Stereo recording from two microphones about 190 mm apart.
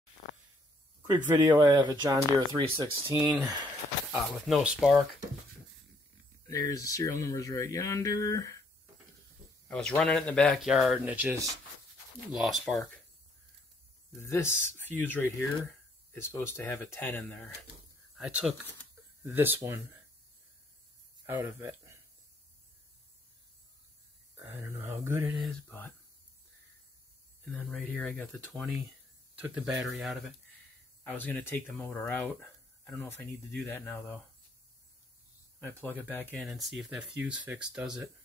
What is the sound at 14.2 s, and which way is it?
Speech, 10° left (ahead or behind).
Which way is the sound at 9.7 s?
5° left (ahead or behind).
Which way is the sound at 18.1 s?
5° right (ahead or behind).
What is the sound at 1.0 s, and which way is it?
Speech, 10° right (ahead or behind).